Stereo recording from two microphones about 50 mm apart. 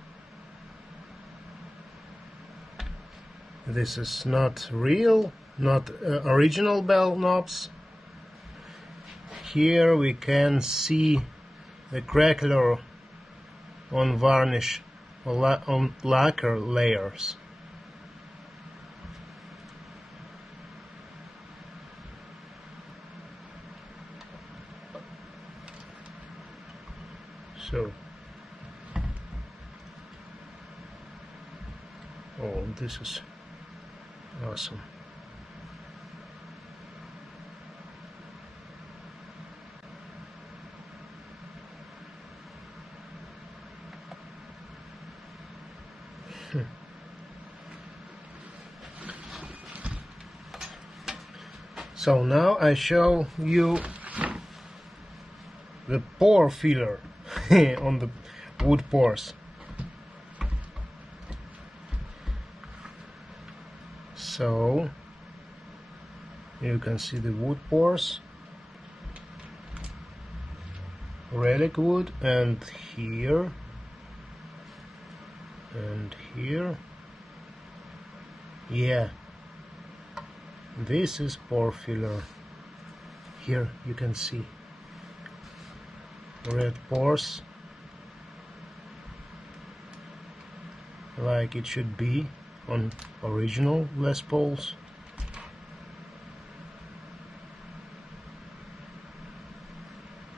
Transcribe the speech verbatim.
This is not real, not uh, original bell knobs. Here we can see the crackler on varnish on lacquer layers. So, oh, this is awesome. So now I show you the pore filler on the wood pores. So you can see the wood pores, relic wood, and here and here. Yeah, this is pore filler. Here you can see red pores like it should be on original Les Pauls.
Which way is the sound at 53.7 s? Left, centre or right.
Right.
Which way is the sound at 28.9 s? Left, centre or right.
Centre.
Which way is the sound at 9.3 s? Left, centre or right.
Centre.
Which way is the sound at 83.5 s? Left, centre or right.
Centre.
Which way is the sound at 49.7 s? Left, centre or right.
Right.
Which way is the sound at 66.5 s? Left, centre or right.
Centre.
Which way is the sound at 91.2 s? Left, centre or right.
Centre.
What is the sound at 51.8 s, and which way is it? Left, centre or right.
Speech, centre.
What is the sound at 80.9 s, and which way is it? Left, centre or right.
Speech, centre.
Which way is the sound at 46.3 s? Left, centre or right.
Centre.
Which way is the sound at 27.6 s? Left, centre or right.
Centre.